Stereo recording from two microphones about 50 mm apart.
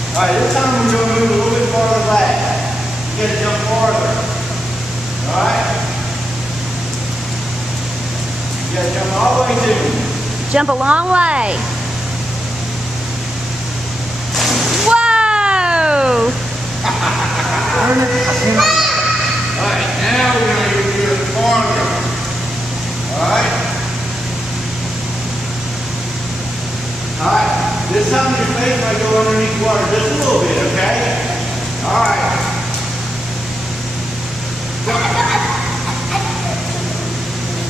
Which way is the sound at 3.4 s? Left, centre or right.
Centre.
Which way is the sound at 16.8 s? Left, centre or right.
Centre.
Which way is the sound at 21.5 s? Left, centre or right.
Centre.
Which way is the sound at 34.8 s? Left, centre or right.
Centre.